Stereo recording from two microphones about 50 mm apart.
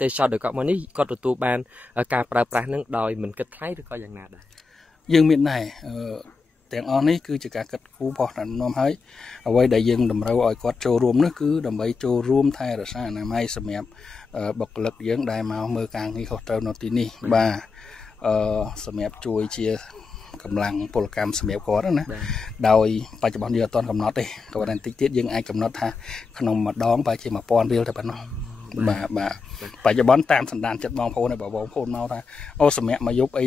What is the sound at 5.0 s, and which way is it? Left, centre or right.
Speech, centre.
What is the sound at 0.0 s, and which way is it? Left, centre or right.
Speech, right.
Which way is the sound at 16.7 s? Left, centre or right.
Centre.